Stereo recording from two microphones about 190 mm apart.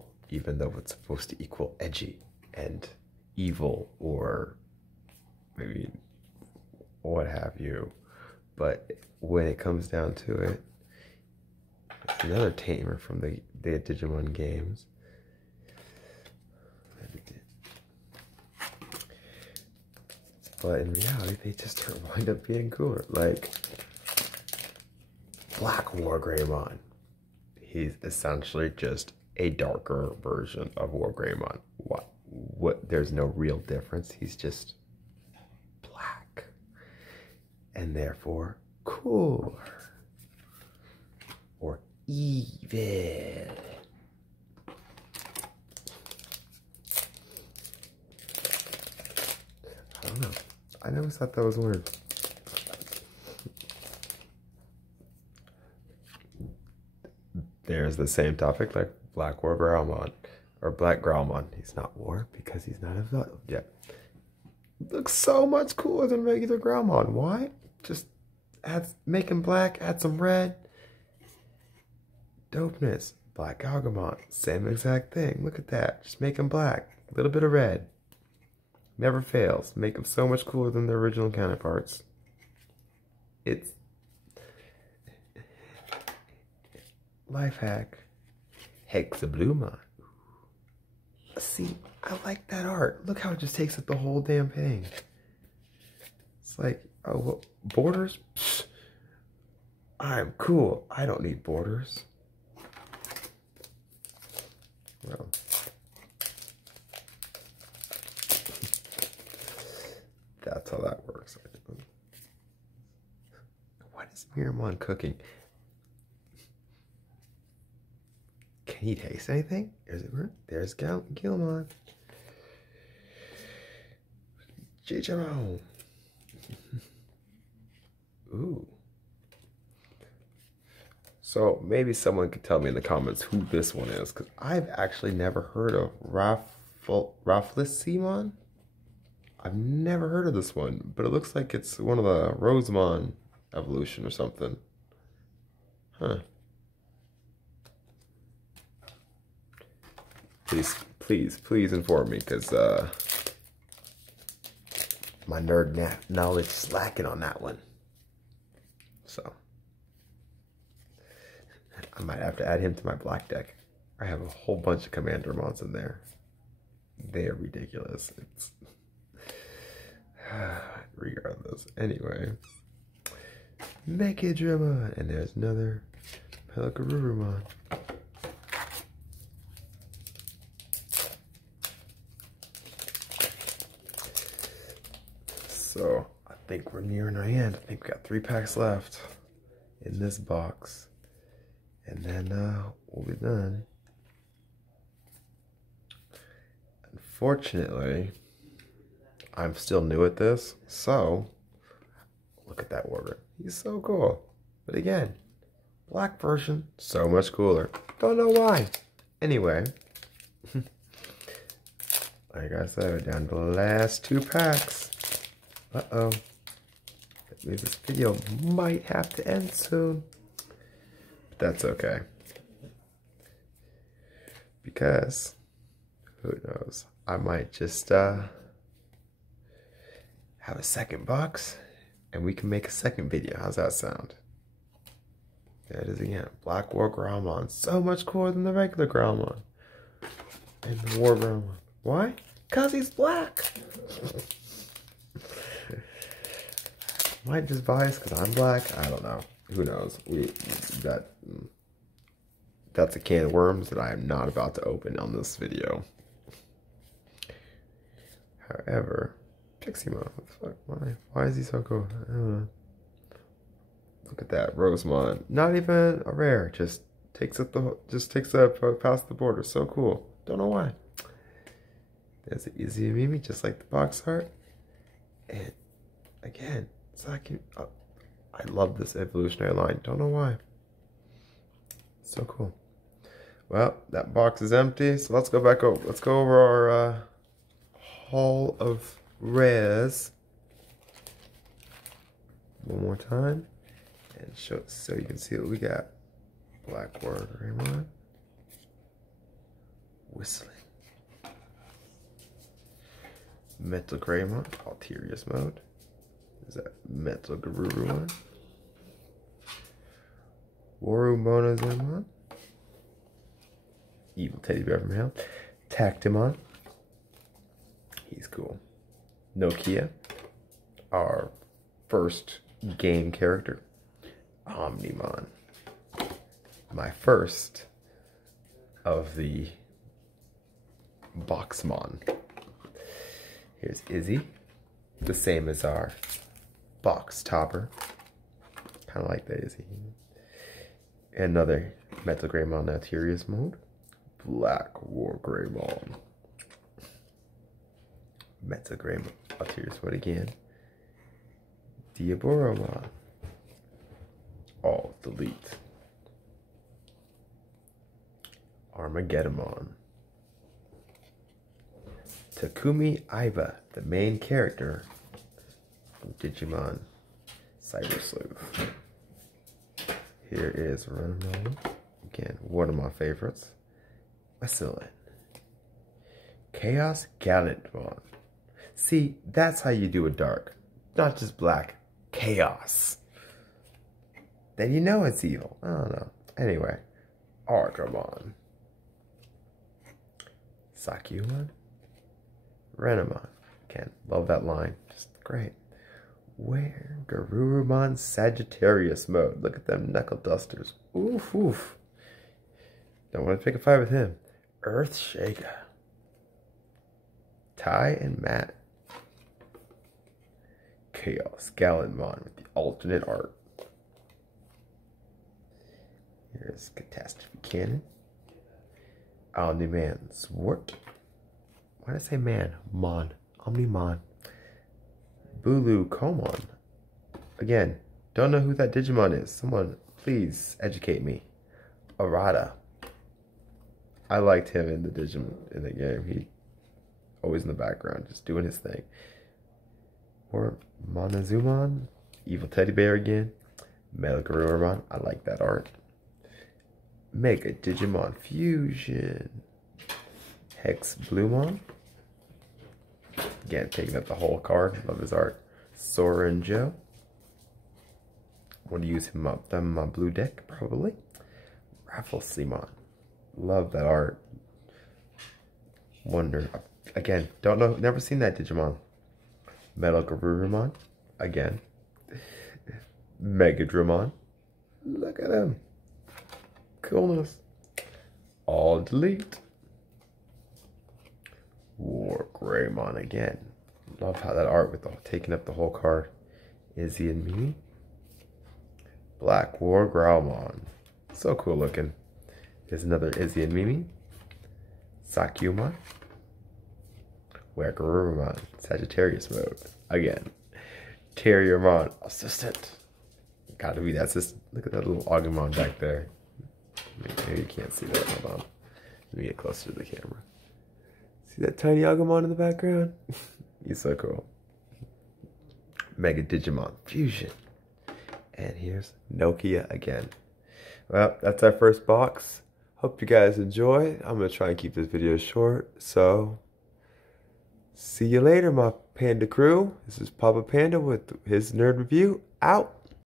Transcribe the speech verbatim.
even though it's supposed to equal edgy and evil or maybe what have you. But when it comes down to it, it's another tamer from the, the Digimon games. But in reality, they just wind up being cooler. Like, Black Wargreymon. He's essentially just a darker version of Wargreymon. What? What? There's no real difference. He's just black. And therefore, cooler. Or evil. I don't know. I never thought that was weird. There's the same topic like Black War Growlmon. Or Black Growlmon. He's not war because he's not evolved yet. Looks so much cooler than regular Growlmon. Why? Just add, make him black, add some red. Dopeness. Black Algamon. Same exact thing. Look at that. Just make him black. A little bit of red. Never fails. Make them so much cooler than their original counterparts. It's life hack. Hexabloomon. See, I like that art. Look how it just takes up the whole damn thing. It's like, oh, what, borders? Psst. I'm cool. I don't need borders. Well. That's how that works. What is Miramon cooking? Can he taste anything? There's, there's Gil Gilmon. Jijimon. Ooh. So maybe someone could tell me in the comments who this one is, because I've actually never heard of Rafflesimon. I've never heard of this one, but it looks like it's one of the Rosemon evolution or something. Huh. Please, please, please inform me, because uh, my nerd knowledge is lacking on that one. So, I might have to add him to my black deck. I have a whole bunch of Commandermons in there. They are ridiculous. It's... regardless. Anyway. Mechadramon. And there's another Pelicarurumon. So, I think we're nearing our end. I think we got three packs left in this box. And then uh, we'll be done. Unfortunately, I'm still new at this, so look at that Wargreymon. He's so cool. But again, black version, so much cooler. Don't know why. Anyway, like I said, we're down to the last two packs. Uh-oh. That means this video might have to end soon. But that's okay. Because, who knows, I might just, uh... have a second box, and we can make a second video. How's that sound? There it is again. Black War Growlmon. So much cooler than the regular Growlmon. And the War Growlmon. Why? Because he's black. Might just bias because I'm black. I don't know. Who knows? We that That's a can of worms that I am not about to open on this video. However... Piximon, what the fuck? Why? Why is he so cool? I don't know. Look at that, Rosemon. Not even a rare. Just takes up the just takes up past the border. So cool. Don't know why. There's an Izumimi, just like the box art. And again, it's like I love this evolutionary line. Don't know why. So cool. Well, that box is empty, so let's go back over. Let's go over our uh, haul of rares one more time, and show so you can see what we got. Black Word Greymon, Whistling, Metal Greymon, Alterius mode. Is that Metal Garuru one? Worumon, Evil Teddy Bear from Hell, Tactimon, he's cool. Nokia, our first game character. Omnimon, my first of the Boxmon. Here's Izzy, the same as our Box Topper, kind of like that Izzy. Another Metal Greymon Alterius mode. Black War Greymon. Metal Greymon Alterius mode again. Diaboromon. All delete. Armageddonmon. Takumi Aiba, the main character from Digimon Cyber Sleuth. Here is Renamon. Again, one of my favorites. Wesseling. Chaos Gallantmon. See, that's how you do a dark. Not just black. Chaos. Then you know it's evil. I don't know. Anyway. Argramon. Sakyumon. Renamon. Again, love that line. Just great. Where? Garurumon Sagittarius mode. Look at them knuckle dusters. Oof, oof. Don't want to pick a fight with him. Earthshaker. Ty and Matt. Chaos Gallantmon with the alternate art. Here's Catastrophe Cannon. Omni-Man Zwart. Why did I say man? Mon. Omni-Mon. Bulu Komon. Again, don't know who that Digimon is. Someone, please educate me. Arata. I liked him in the Digimon in the game. He always in the background, just doing his thing. Or Monozumon. Evil Teddy Bear again. Metal Garurumon. I like that art. Mega Digimon Fusion. Hex Bluemon. Again, taking up the whole card. Love his art. Sorenjo. Want to use him up on my blue deck, probably. Rafflesimon. Love that art. Wonder. Again, don't know. Never seen that Digimon. Metal Garurumon. Again. Megadramon. Look at him. Coolness. All delete. War Greymon again. Love how that art with the, taking up the whole card. Izzy and me. Black War Growlmon. So cool looking. Here's another Izzy and Mimi. Sakyumon. Garurumon. Sagittarius mode. Again. Terriermon. Assistant. Gotta be that assistant. Look at that little Agumon back there. Maybe you can't see that. Hold on. Let me get closer to the camera. See that tiny Agumon in the background? He's so cool. Mega Digimon Fusion. And here's Nokia again. Well, that's our first box. Hope you guys enjoy. I'm going to try and keep this video short. So, see you later, my Panda crew. This is Papa Panda with his Nerd Review. Out.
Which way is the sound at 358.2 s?
10° right (ahead or behind).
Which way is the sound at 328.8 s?
10° right (ahead or behind).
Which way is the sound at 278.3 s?
5° left (ahead or behind).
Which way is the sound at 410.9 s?
10° right (ahead or behind).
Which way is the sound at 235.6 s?
Centre (ahead or behind).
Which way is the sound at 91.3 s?
10° left (ahead or behind).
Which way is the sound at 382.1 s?
Centre (ahead or behind).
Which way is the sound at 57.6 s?
5° left (ahead or behind).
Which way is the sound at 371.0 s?
10° right (ahead or behind).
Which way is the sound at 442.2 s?
Centre (ahead or behind).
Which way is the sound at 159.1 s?
Centre (ahead or behind).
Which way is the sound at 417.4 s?
15° right (ahead or behind).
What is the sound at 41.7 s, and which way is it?
Speech, 5° right (ahead or behind).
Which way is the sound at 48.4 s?
25° left (ahead or behind).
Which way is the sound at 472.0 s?
10° right (ahead or behind).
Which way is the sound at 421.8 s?
10° right (ahead or behind).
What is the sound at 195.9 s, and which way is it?
Finger snapping, centre (ahead or behind).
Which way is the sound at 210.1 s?
5° left (ahead or behind).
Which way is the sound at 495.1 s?
5° right (ahead or behind).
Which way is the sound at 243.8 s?
20° left (ahead or behind).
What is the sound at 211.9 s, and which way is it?
Speech, 10° left (ahead or behind).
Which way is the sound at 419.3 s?
10° right (ahead or behind).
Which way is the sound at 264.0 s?
5° left (ahead or behind).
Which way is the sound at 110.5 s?
5° left (ahead or behind).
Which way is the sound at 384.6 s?
10° right (ahead or behind).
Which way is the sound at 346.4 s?
5° right (ahead or behind).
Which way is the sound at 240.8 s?
Centre (ahead or behind).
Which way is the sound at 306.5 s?
5° right (ahead or behind).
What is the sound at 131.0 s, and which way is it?
Speech, 10° right (ahead or behind).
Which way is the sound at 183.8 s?
15° left (ahead or behind).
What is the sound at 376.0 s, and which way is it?
Speech, 10° right (ahead or behind).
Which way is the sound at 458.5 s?
10° right (ahead or behind).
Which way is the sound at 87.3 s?
10° left (ahead or behind).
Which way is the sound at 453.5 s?
5° right (ahead or behind).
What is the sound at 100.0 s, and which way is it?
Speech, 10° left (ahead or behind).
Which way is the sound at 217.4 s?
10° left (ahead or behind).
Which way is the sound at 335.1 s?
5° right (ahead or behind).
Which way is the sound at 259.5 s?
Centre (ahead or behind).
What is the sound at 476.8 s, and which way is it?
Speech, 5° right (ahead or behind).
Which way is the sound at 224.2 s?
Centre (ahead or behind).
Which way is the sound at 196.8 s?
Centre (ahead or behind).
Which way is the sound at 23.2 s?
15° left (ahead or behind).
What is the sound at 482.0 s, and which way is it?
Speech, 5° right (ahead or behind).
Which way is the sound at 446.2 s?
5° right (ahead or behind).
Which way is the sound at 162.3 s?
10° left (ahead or behind).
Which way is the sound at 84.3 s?
10° left (ahead or behind).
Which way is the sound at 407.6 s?
10° right (ahead or behind).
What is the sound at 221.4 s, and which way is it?
Speech, centre (ahead or behind).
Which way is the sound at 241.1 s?
15° left (ahead or behind).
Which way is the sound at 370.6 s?
10° right (ahead or behind).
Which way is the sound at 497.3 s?
5° right (ahead or behind).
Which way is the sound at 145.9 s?
Centre (ahead or behind).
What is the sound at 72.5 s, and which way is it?
Speech, 10° left (ahead or behind).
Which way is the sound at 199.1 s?
Centre (ahead or behind).